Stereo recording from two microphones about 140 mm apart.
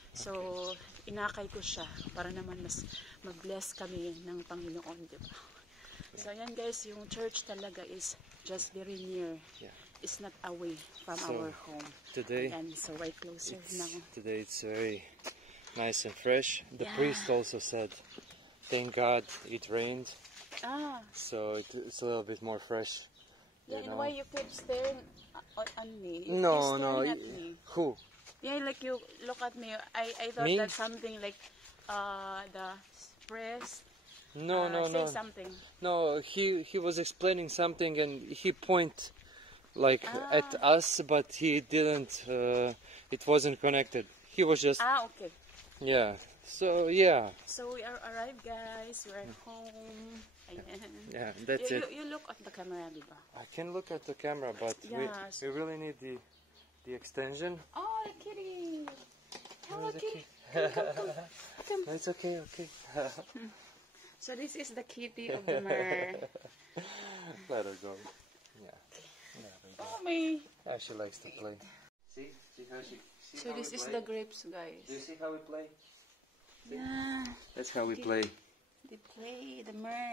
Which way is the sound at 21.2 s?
45° right (ahead or behind).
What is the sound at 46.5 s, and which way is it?
Speech, 60° right (ahead or behind).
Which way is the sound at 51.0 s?
90° right.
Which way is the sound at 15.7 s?
60° right (ahead or behind).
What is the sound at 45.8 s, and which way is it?
Speech, 45° right (ahead or behind).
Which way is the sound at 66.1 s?
35° right (ahead or behind).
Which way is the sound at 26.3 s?
25° right (ahead or behind).